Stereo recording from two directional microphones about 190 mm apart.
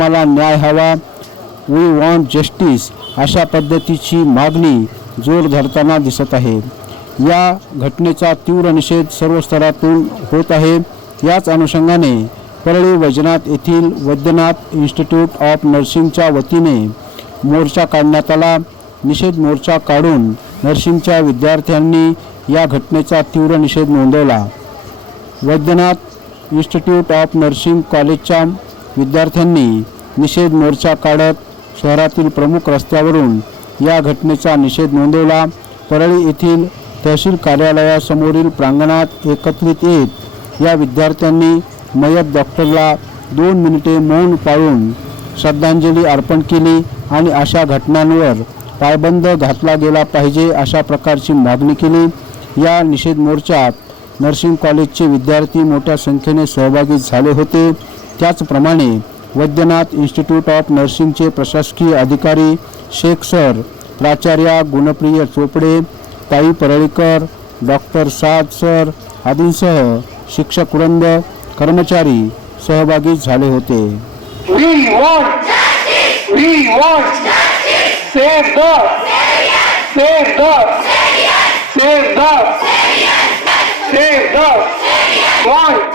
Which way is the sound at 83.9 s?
40° right (ahead or behind).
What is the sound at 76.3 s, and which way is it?
Speech, 30° right (ahead or behind).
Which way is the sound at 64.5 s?
25° left (ahead or behind).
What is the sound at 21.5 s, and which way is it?
A man's voice, 25° left (ahead or behind).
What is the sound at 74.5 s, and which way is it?
Speech, 25° right (ahead or behind).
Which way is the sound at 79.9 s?
30° right (ahead or behind).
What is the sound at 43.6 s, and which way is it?
Speech, 25° left (ahead or behind).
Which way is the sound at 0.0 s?
30° left (ahead or behind).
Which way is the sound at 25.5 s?
30° left (ahead or behind).